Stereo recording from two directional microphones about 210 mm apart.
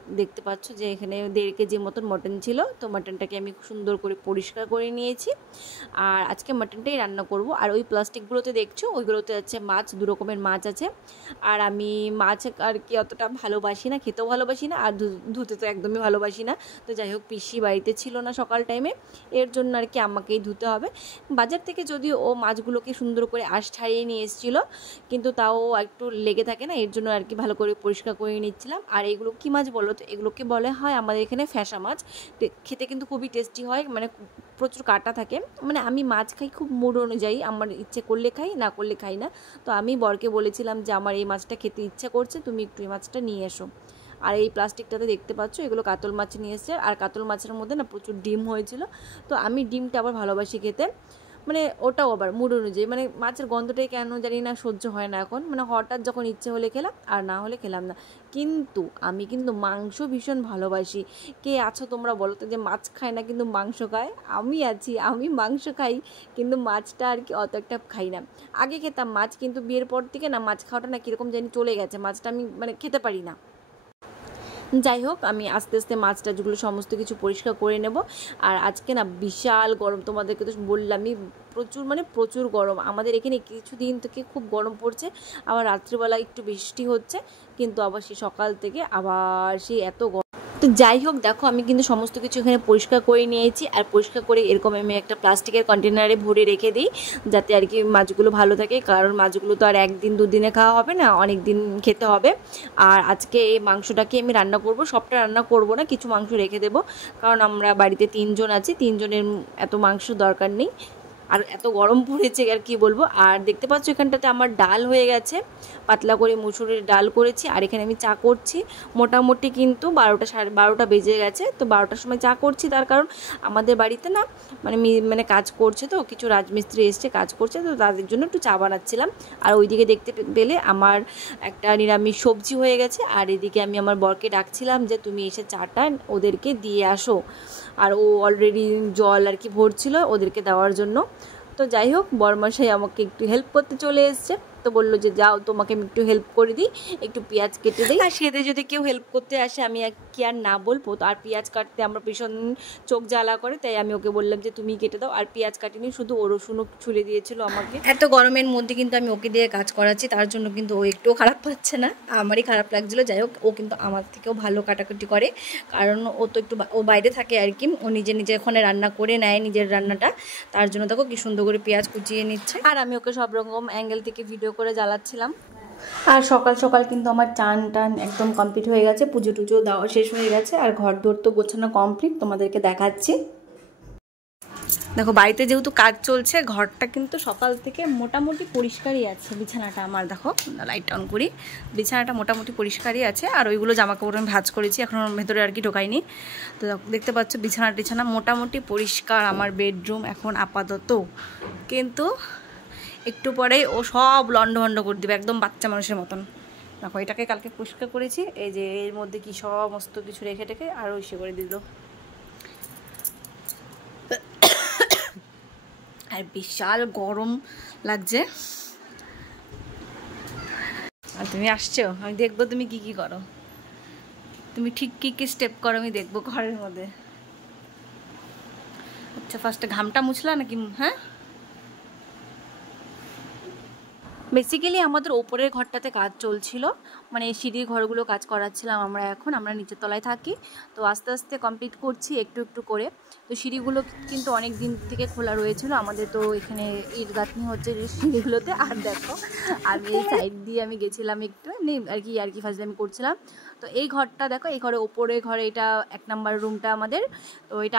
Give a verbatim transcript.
দেখতে পাচ্ছ যে এখানে দেড় কেজি মতন মটন ছিল। তো মটনটাকে আমি সুন্দর করে পরিষ্কার করে নিয়েছি আর আজকে মটনটাই রান্না করব। আর ওই প্লাস্টিকগুলোতে দেখছো ওইগুলোতে আছে মাছ, দু রকমের মাছ আছে। আর আমি মাছ আর কি অতটা ভালোবাসি না, খেতেও ভালোবাসি না আর ধুতে তো একদমই ভালোবাসি না। তো যাই হোক পিসি বাড়িতে ছিল না সকাল টাইমে, এর জন্য আর কি আমাকেই ধুতে হবে। বাজার থেকে যদিও ও মাছগুলোকে সুন্দর করে আঁশ ছাড়িয়ে নিয়ে এসেছিলো, কিন্তু তাও একটু লেগে থাকে না, এর জন্য আর কি ভালো করে পরিষ্কার করে নিচ্ছিলাম। আর এইগুলো কী মাছ বলো তো, এগুলোকে বলে হয় আমাদের এখানে ফ্যাসা মাছ। খেতে কিন্তু খুবই টেস্টি হয়, মানে প্রচুর কাটা থাকে। মানে আমি মাছ খাই খুব মুড অনুযায়ী, আমার ইচ্ছে করলে খাই, না করলে খাই না। তো আমি বরকে বলেছিলাম যে আমার এই মাছটা খেতে ইচ্ছা করছে, তুমি একটু এই মাছটা নিয়ে এসো। আর এই প্লাস্টিকটাতে দেখতে পাচ্ছ এগুলো কাতল মাছ নিয়ে এসছে। আর কাতল মাছের মধ্যে না প্রচুর ডিম হয়েছিল। তো আমি ডিমটা আবার ভালোবাসি খেতে, মানে ওটাও আবার মুড অনুযায়ী, মানে মাছের গন্ধটাই কেন জানি না সহ্য হয় না এখন। মানে হঠাৎ যখন ইচ্ছে হলে খেলাম আর না হলে খেলাম না। কিন্তু আমি কিন্তু মাংস ভীষণ ভালোবাসি। কে আছো তোমরা বলো তো যে মাছ খায় না কিন্তু মাংস খায়? আমি আছি, আমি মাংস খাই কিন্তু মাছটা আর কি অত একটা খাই না। আগে খেতাম মাছ, কিন্তু বিয়ের পর থেকে না মাছ খাওয়াটা না কীরকম জানি চলে গেছে, মাছটা আমি মানে খেতে পারি না। যাই হোক আমি আস্তে আস্তে মাছটা যেগুলো সমস্ত কিছু পরিষ্কার করে নেব। আর আজকে না বিশাল গরম, তোমাদেরকে তো বললামই প্রচুর মানে প্রচুর গরম। আমাদের এখানে কিছুদিন থেকে খুব গরম পড়ছে, আবার রাত্রিবেলা একটু বৃষ্টি হচ্ছে, কিন্তু আবার সেই সকাল থেকে আবার সেই এত গরম। তো যাই হোক দেখো আমি কিন্তু সমস্ত কিছু এখানে পরিষ্কার করে নিয়েছি। আর পরিষ্কার করে এরকম আমি একটা প্লাস্টিকের কন্টেনারে ভরে রেখে দিই, যাতে আর কি মাছগুলো ভালো থাকে। কারণ মাছগুলো তো আর একদিন দুদিনে খাওয়া হবে না, অনেক দিন খেতে হবে। আর আজকে এই মাংসটাকে আমি রান্না করব, সবটা রান্না করব না, কিছু মাংস রেখে দেবো। কারণ আমরা বাড়িতে তিনজন আছি, তিনজনের এত মাংস দরকার নেই। আর এত গরম পড়েছে আর কি বলবো। আর দেখতে পাচ্ছ এখানটাতে আমার ডাল হয়ে গেছে, পাতলা করে মুসুরির ডাল করেছি। আর এখানে আমি চা করছি, মোটামুটি কিন্তু বারোটা সাড়ে বারোটা বেজে গেছে। তো বারোটার সময় চা করছি, তার কারণ আমাদের বাড়িতে না মানে মানে কাজ করছে, তো কিছু রাজমিস্ত্রি এসছে কাজ করছে, তো তাদের জন্য একটু চা বানাচ্ছিলাম। আর ওইদিকে দেখতে পেলে আমার একটা নিরামিষ সবজি হয়ে গেছে। আর এদিকে আমি আমার বরকে ডাকছিলাম যে তুমি এসে চাটা ওদেরকে দিয়ে আসো। আর ও অলরেডি জল আর কি ভরছিল ওদেরকে দেওয়ার জন্য। তো যাই হোক বরমশাই আমাকে একটু হেল্প করতে চলে এসছে, তো বললো যে যাও তোমাকে আমি একটু হেল্প করে দিই, একটু পেঁয়াজ কেটে দিই। আর সেতে যদি কেউ হেল্প করতে আসে আমি কি আর না বলবো। তো আর পেঁয়াজ কাটতে আমরা ভীষণ চোখ জ্বালা করে, তাই আমি ওকে বললাম যে তুমি কেটে দাও। আর পেঁয়াজ কাটিনি, শুধু ও রসুনও ছুলে দিয়েছিল আমাকে। এত গরমের মধ্যে কিন্তু আমি ওকে দিয়ে কাজ করাচ্ছি, তার জন্য কিন্তু ও একটুও খারাপ পাচ্ছে না, আমারই খারাপ লাগছিলো। যাই হোক ও কিন্তু আমার থেকেও ভালো কাটাকুটি করে, কারণ ও তো একটু ও বাইরে থাকে আর কি, ও নিজে নিজে ওখানে রান্না করে নেয় নিজের রান্নাটা, তার জন্য দেখো কি সুন্দর করে পেঁয়াজ কুচিয়ে নিচ্ছে। আর আমি ওকে সব রকম অ্যাঙ্গেল থেকে ভিডিও করে জ্বালাচ্ছিলাম। আর সকাল সকাল কিন্তু আমার চান টান একদম কমপ্লিট হয়ে গেছে, পুজো টুজো দেওয়া শেষ হয়ে গেছে। আর ঘর দোর তো গোছানো কমপ্লিট, তোমাদেরকে দেখাচ্ছি। দেখো বাড়িতে যেহেতু কাজ চলছে, ঘরটা কিন্তু সকাল থেকে মোটামুটি পরিষ্কারই আছে। বিছানাটা আমার দেখো লাইট অন করি, বিছানাটা মোটামুটি পরিষ্কারই আছে। আর ওইগুলো জামা কাপড় আমি ভাঁজ করেছি, এখন ভেতরে আর কি ঢোকাইনি। তো দেখতে পাচ্ছ বিছানা টিছানা মোটামুটি পরিষ্কার। আমার বেডরুম এখন আপাতত, কিন্তু একটু পরেই ও সব লন্ড ভন্ড করে দেবে একদম বাচ্চা মানুষের মতন। দেখো এটাকে কালকে পরিষ্কার করেছি, এই যে এর মধ্যে কি সমস্ত কিছু রেখে রেখে আরও ইসে করে দিল। আর বিশাল গরম লাগছে। আর তুমি আসছো, আমি দেখবো তুমি কি কি করো, তুমি ঠিক কি কি স্টেপ করো আমি দেখবো ঘরের মধ্যে। আচ্ছা ফার্স্টে ঘামটা মুছলা নাকি? হ্যাঁ বেসিক্যালি আমাদের ওপরের ঘরটাতে কাজ চলছিল, মানে সিঁড়ির ঘরগুলো কাজ করাচ্ছিলাম আমরা। এখন আমরা নিচের তলায় থাকি, তো আস্তে আস্তে কমপ্লিট করছি একটু একটু করে। তো সিঁড়িগুলো কিন্তু অনেক দিন থেকে খোলা রয়েছিল আমাদের, তো এখানে ইট গাঁথনি হচ্ছে সিঁড়িগুলোতে। আর দেখো আমি এই সাইড দিয়ে আমি গেছিলাম একটু এমনি আর কি আর কি ফার্স্টে আমি করছিলাম। তো এই ঘরটা দেখো, এই ঘরে ওপরে ঘরে এটা এক নাম্বার রুমটা আমাদের। তো এটা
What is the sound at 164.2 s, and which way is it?
A woman's voice, 35° right (ahead or behind).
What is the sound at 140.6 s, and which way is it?
A woman's voice, 20° right (ahead or behind).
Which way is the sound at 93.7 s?
30° right (ahead or behind).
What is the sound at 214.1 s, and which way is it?
Cough, 20° left (ahead or behind).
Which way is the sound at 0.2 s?
30° right (ahead or behind).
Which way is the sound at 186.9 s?
30° left (ahead or behind).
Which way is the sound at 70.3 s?
25° right (ahead or behind).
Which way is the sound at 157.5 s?
45° right (ahead or behind).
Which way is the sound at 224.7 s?
5° left (ahead or behind).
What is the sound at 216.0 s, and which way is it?
A woman's voice, 20° left (ahead or behind).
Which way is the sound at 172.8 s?
20° right (ahead or behind).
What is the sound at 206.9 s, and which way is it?
Speech, 5° left (ahead or behind).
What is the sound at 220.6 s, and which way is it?
Neigh, 10° left (ahead or behind).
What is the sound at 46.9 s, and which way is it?
Speech, 25° right (ahead or behind).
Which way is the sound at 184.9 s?
Centre (ahead or behind).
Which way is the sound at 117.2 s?
30° right (ahead or behind).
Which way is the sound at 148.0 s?
40° right (ahead or behind).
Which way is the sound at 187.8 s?
25° left (ahead or behind).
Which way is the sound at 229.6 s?
Centre (ahead or behind).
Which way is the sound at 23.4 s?
30° right (ahead or behind).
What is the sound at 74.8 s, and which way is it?
A woman's voice, 25° right (ahead or behind).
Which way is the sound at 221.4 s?
Centre (ahead or behind).